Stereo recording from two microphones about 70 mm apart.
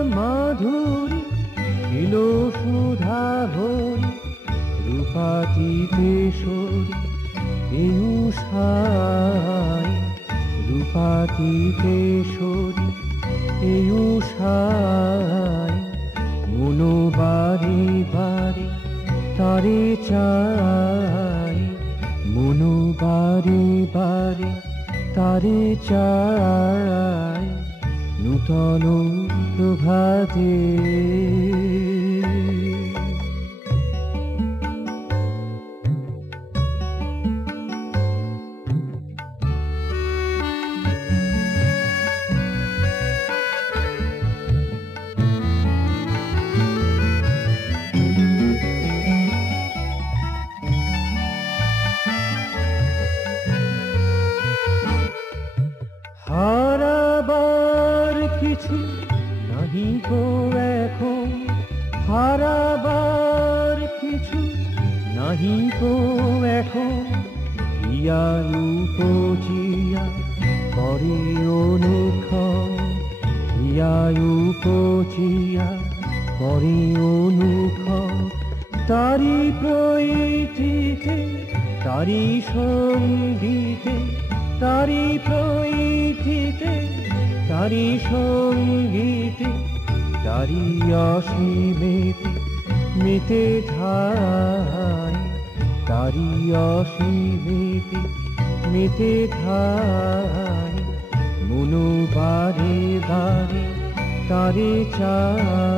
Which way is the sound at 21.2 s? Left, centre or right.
Left.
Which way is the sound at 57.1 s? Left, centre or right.
Left.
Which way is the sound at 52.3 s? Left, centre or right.
Left.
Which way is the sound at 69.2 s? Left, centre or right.
Left.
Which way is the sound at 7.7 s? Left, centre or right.
Left.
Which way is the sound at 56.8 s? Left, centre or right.
Centre.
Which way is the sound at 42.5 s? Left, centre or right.
Left.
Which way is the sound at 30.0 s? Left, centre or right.
Left.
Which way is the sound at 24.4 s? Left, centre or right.
Left.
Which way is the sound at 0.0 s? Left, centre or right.
Left.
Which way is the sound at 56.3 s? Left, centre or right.
Left.